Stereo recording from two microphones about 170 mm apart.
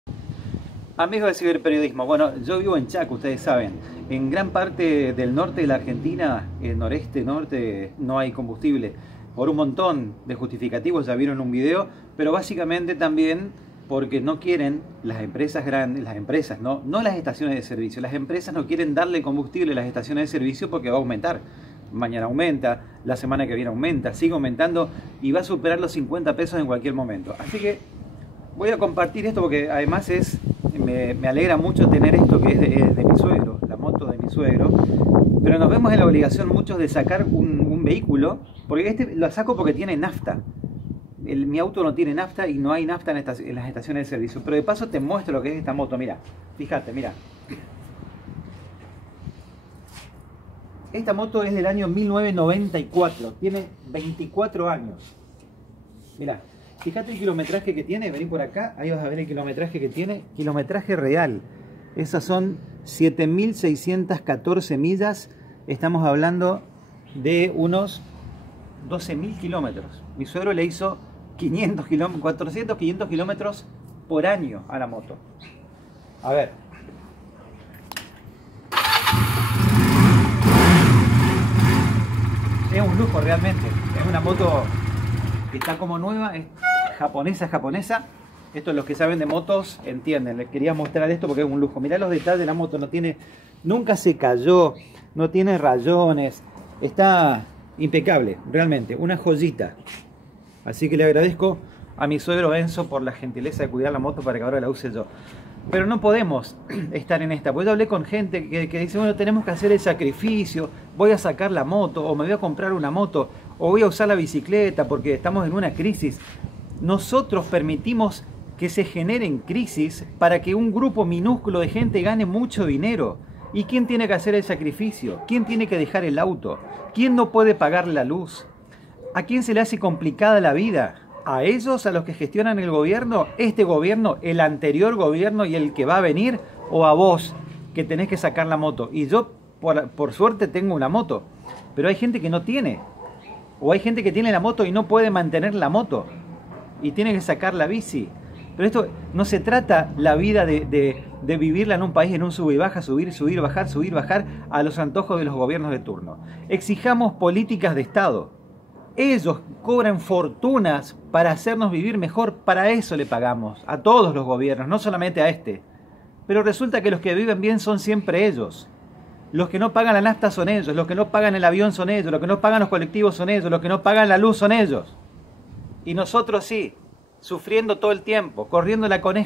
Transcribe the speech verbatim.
Amigos de Ciberperiodismo, bueno, yo vivo en Chaco, ustedes saben. En gran parte del norte de la Argentina, el noreste, norte, no hay combustible. Por un montón de justificativos, ya vieron un video, pero básicamente también porque no quieren las empresas grandes, las empresas, no, no las estaciones de servicio, las empresas no quieren darle combustible a las estaciones de servicio porque va a aumentar. Mañana aumenta, la semana que viene aumenta, sigue aumentando y va a superar los cincuenta pesos en cualquier momento. Así que voy a compartir esto porque además es... Me, me alegra mucho tener esto que es de, de mi suegro, la moto de mi suegro, pero nos vemos en la obligación muchos de sacar un, un vehículo, porque este lo saco porque tiene nafta. El, mi auto no tiene nafta y no hay nafta en, esta, en las estaciones de servicio, pero de paso te muestro lo que es esta moto. Mira, fíjate, mira. Esta moto es del año mil novecientos noventa y cuatro, tiene veinticuatro años. Mira. Fíjate el kilometraje que tiene, vení por acá, ahí vas a ver el kilometraje que tiene, kilometraje real. Esas son siete mil seiscientas catorce millas, estamos hablando de unos doce mil kilómetros. Mi suegro le hizo quinientos kilómetros, cuatrocientos, quinientos kilómetros por año a la moto. A ver. Es un lujo realmente, es una moto que está como nueva, es japonesa, japonesa. Estos los que saben de motos entienden. Les quería mostrar esto porque es un lujo. Mirá los detalles de la moto, no tiene, nunca se cayó, no tiene rayones, está impecable, realmente, una joyita. Así que le agradezco a mi suegro Enzo por la gentileza de cuidar la moto para que ahora la use yo. Pero no podemos estar en esta, porque yo hablé con gente que, que dice, bueno, tenemos que hacer el sacrificio, voy a sacar la moto, o me voy a comprar una moto, o voy a usar la bicicleta porque estamos en una crisis. Nosotros permitimos que se generen crisis para que un grupo minúsculo de gente gane mucho dinero. ¿Y quién tiene que hacer el sacrificio? ¿Quién tiene que dejar el auto? ¿Quién no puede pagar la luz? ¿A quién se le hace complicada la vida? ¿A ellos, a los que gestionan el gobierno? ¿Este gobierno, el anterior gobierno y el que va a venir? ¿O a vos, que tenés que sacar la moto? Y yo, por, por suerte, tengo una moto. Pero hay gente que no tiene. O hay gente que tiene la moto y no puede mantener la moto. Y tiene que sacar la bici. Pero esto no se trata la vida de, de, de vivirla en un país en un sub y baja, subir, subir, bajar, subir, bajar a los antojos de los gobiernos de turno. Exijamos políticas de Estado. Ellos cobran fortunas para hacernos vivir mejor, para eso le pagamos a todos los gobiernos, no solamente a este. Pero resulta que los que viven bien son siempre ellos. Los que no pagan la nafta son ellos, los que no pagan el avión son ellos, los que no pagan los colectivos son ellos, los que no pagan la luz son ellos. Y nosotros sí, sufriendo todo el tiempo, corriendo la coneja.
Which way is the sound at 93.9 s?
20° right (ahead or behind).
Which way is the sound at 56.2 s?
30° right (ahead or behind).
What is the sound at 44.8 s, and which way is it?
Speech, centre (ahead or behind).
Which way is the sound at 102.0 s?
Centre (ahead or behind).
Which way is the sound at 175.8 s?
Centre (ahead or behind).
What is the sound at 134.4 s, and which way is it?
Speech, centre (ahead or behind).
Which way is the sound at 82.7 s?
5° right (ahead or behind).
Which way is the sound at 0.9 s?
5° left (ahead or behind).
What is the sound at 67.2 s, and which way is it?
Speech, 45° right (ahead or behind).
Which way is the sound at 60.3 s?
15° right (ahead or behind).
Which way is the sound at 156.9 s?
Centre (ahead or behind).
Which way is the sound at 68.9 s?
Centre (ahead or behind).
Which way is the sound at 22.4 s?
Centre (ahead or behind).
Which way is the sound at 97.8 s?
50° right (ahead or behind).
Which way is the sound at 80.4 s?
Centre (ahead or behind).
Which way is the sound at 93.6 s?
35° right (ahead or behind).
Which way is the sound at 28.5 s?
5° right (ahead or behind).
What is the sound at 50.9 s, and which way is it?
Speech, 20° right (ahead or behind).